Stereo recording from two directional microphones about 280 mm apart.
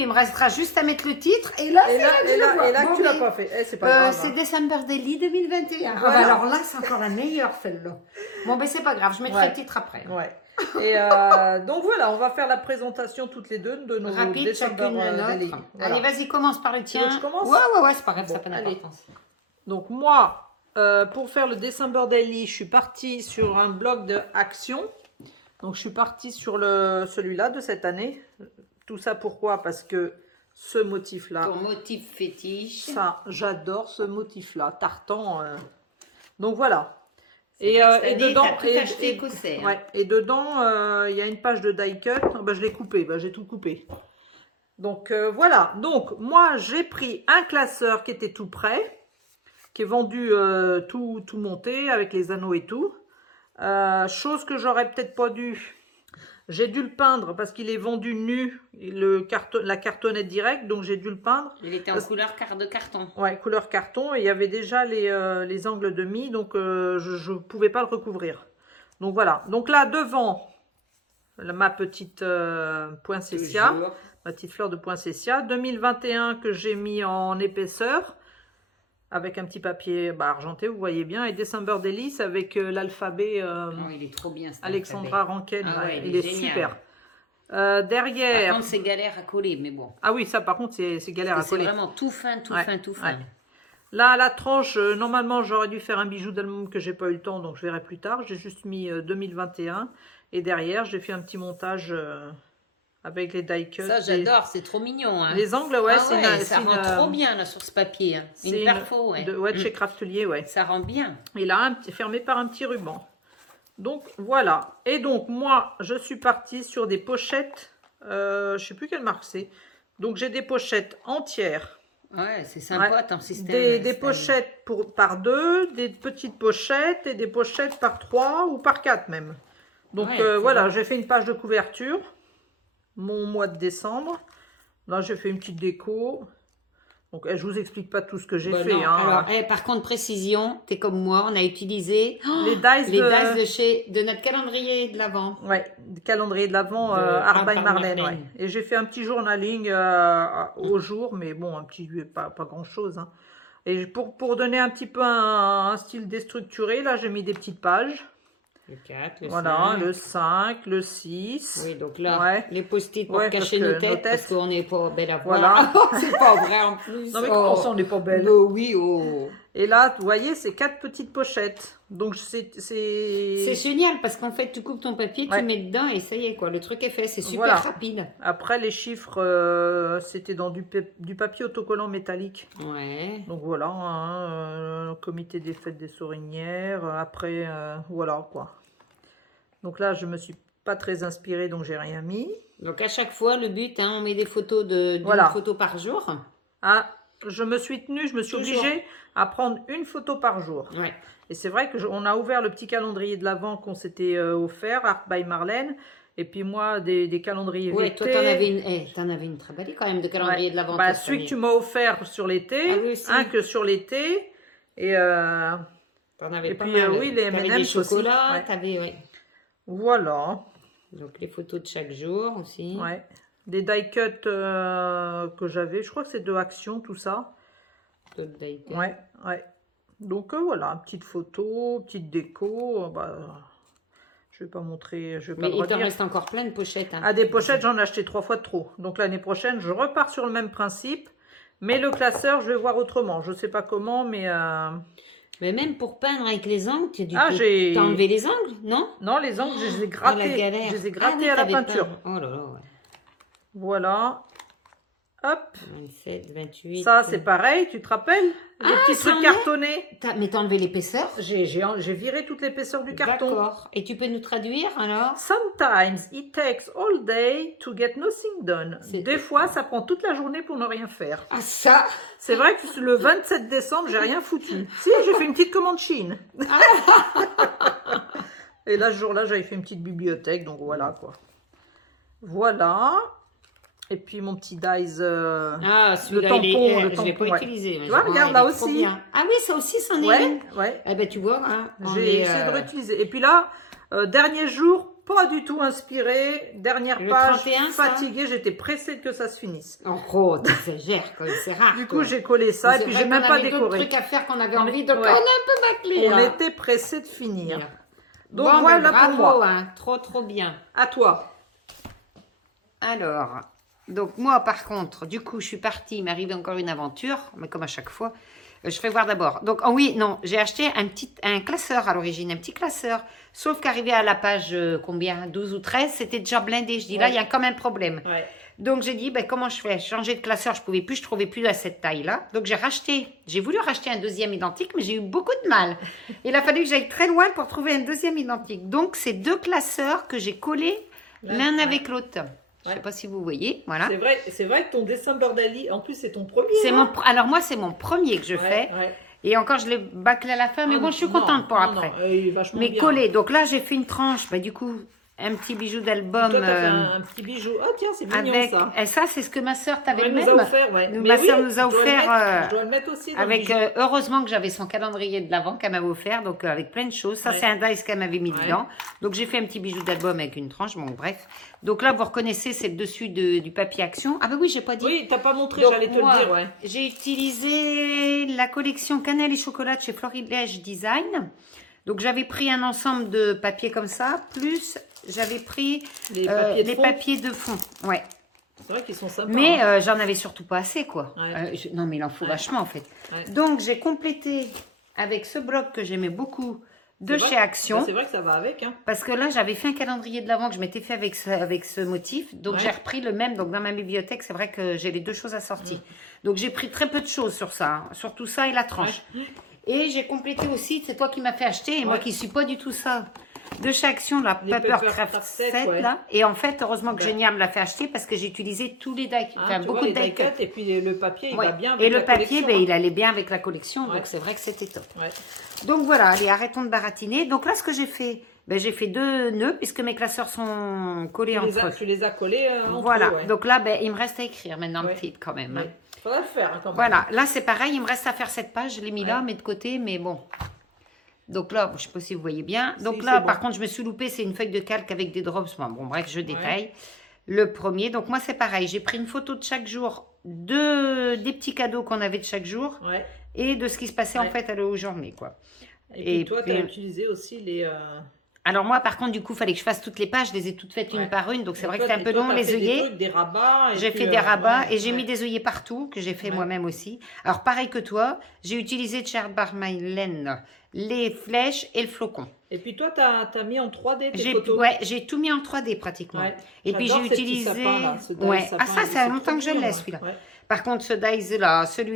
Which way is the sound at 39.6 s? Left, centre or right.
Centre.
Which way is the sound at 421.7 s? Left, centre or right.
Centre.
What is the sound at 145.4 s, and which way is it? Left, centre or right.
Speech, centre.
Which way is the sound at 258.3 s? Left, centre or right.
Centre.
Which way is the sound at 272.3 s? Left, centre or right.
Centre.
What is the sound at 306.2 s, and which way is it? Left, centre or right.
Speech, centre.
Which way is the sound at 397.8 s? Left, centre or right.
Right.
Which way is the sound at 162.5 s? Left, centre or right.
Left.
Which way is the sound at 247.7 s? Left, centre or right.
Left.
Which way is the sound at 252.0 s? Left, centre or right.
Left.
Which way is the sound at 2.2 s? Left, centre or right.
Centre.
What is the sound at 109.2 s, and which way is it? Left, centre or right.
Speech, centre.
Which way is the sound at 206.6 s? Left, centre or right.
Centre.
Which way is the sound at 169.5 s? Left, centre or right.
Centre.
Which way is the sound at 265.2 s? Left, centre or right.
Centre.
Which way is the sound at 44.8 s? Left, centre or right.
Centre.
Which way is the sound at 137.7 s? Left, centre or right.
Centre.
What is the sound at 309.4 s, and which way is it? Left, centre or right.
Speech, centre.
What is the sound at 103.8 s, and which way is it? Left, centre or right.
Speech, left.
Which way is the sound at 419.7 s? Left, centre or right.
Right.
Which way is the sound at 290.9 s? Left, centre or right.
Left.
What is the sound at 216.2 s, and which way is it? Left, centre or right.
Speech, left.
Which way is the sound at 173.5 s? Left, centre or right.
Centre.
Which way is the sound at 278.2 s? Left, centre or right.
Centre.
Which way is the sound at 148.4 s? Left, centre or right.
Centre.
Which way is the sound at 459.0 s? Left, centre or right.
Centre.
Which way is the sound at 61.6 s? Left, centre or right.
Left.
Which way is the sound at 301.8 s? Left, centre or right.
Centre.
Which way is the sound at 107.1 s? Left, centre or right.
Left.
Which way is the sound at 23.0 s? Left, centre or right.
Right.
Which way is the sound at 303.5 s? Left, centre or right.
Centre.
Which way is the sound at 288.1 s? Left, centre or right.
Centre.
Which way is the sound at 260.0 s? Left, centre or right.
Centre.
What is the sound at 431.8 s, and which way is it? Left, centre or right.
Speech, right.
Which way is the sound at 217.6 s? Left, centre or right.
Centre.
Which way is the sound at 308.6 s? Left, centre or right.
Centre.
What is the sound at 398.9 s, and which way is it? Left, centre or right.
A woman's voice, centre.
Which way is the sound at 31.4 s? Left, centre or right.
Left.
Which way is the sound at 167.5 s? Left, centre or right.
Centre.